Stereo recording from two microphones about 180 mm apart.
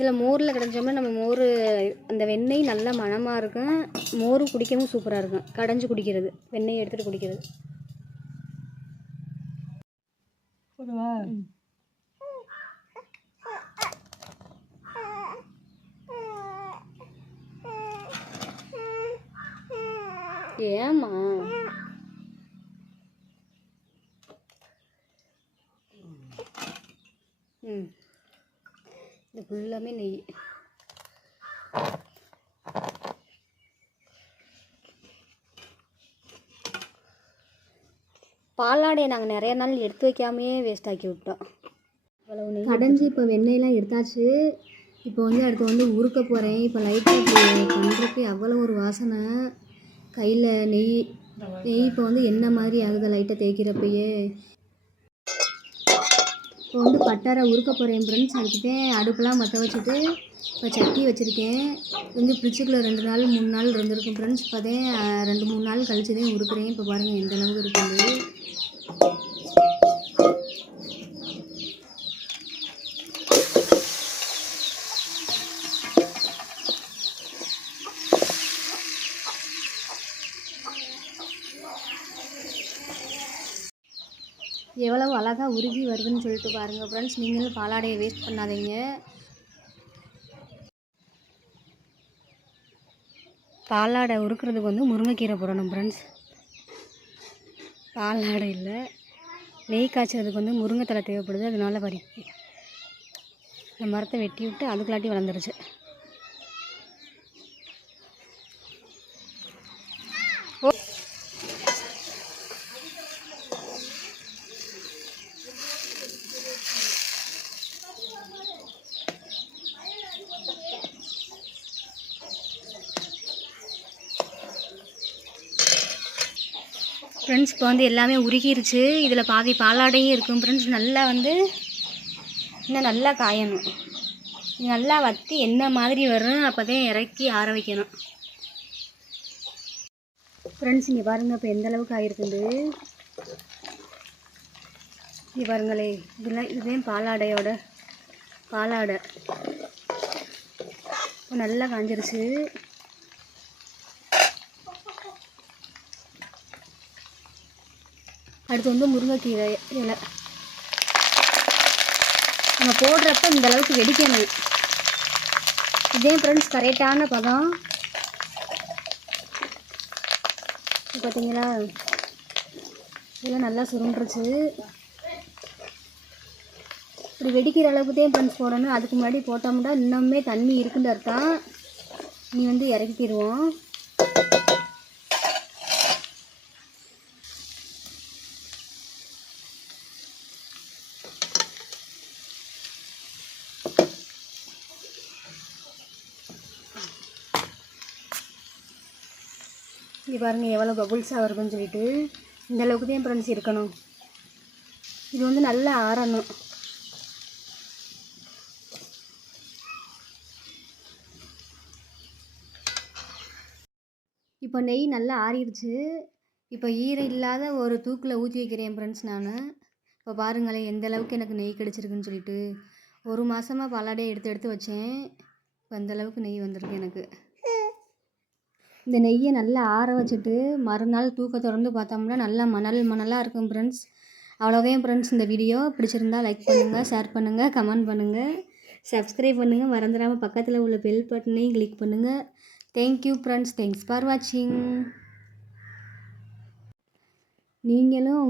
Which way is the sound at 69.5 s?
20° right (ahead or behind).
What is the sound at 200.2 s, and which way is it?
Speech, 10° right (ahead or behind).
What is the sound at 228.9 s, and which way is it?
A woman's voice, 20° right (ahead or behind).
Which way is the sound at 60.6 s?
20° right (ahead or behind).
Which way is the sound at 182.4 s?
20° right (ahead or behind).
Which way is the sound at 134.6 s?
5° right (ahead or behind).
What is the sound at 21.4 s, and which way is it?
Babbling, 35° left (ahead or behind).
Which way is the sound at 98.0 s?
5° right (ahead or behind).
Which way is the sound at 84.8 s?
15° right (ahead or behind).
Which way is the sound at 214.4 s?
20° right (ahead or behind).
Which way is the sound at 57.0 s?
20° right (ahead or behind).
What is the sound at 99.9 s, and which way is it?
A woman's voice, 10° right (ahead or behind).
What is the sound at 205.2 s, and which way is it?
Speech, 15° right (ahead or behind).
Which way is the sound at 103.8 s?
Centre (ahead or behind).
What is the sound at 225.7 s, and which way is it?
A woman's voice, 20° right (ahead or behind).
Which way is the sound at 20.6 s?
15° left (ahead or behind).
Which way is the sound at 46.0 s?
20° right (ahead or behind).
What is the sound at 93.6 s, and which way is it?
Speech, 5° right (ahead or behind).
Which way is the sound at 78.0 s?
Centre (ahead or behind).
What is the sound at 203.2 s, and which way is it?
Speech, 10° right (ahead or behind).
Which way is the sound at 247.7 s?
20° right (ahead or behind).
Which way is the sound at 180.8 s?
15° right (ahead or behind).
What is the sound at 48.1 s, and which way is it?
A woman's voice, 20° right (ahead or behind).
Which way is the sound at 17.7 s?
30° left (ahead or behind).